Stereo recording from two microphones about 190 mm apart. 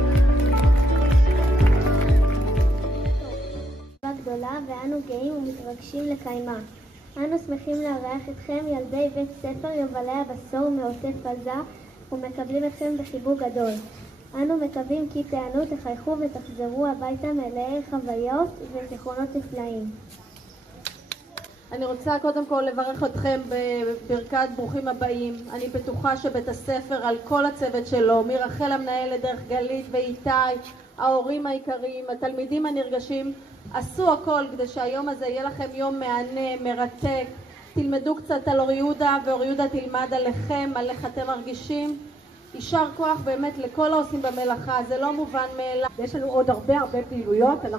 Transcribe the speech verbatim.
גדולה ואנו גאים ומתרגשים לקיימה. אנו שמחים לארח אתכם ילדי בית ספר יובלי הבשור מעוטף עזה ומקבלים אתכם בחיבוק גדול. אנו מקווים כי תענו, תחייכו ותחזרו הביתה מלאי חוויות וזיכרונות נפלאים. אני רוצה קודם כל לברך אתכם בברכת ברוכים הבאים. אני בטוחה שבית הספר על כל הצוות שלו, מרחל המנהלת דרך גלית ואיתי, ההורים העיקריים, התלמידים הנרגשים, עשו הכל כדי שהיום הזה יהיה לכם יום מענה, מרתק. תלמדו קצת על אור יהודה ואור יהודה תלמד עליכם, על איך אתם מרגישים. יישר כוח באמת לכל העושים במלאכה, זה לא מובן מאליו. יש לנו עוד הרבה הרבה פעילויות.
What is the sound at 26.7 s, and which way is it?
A woman's voice, 20° left (ahead or behind).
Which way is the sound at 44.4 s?
20° left (ahead or behind).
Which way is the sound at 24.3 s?
20° left (ahead or behind).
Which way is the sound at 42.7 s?
20° left (ahead or behind).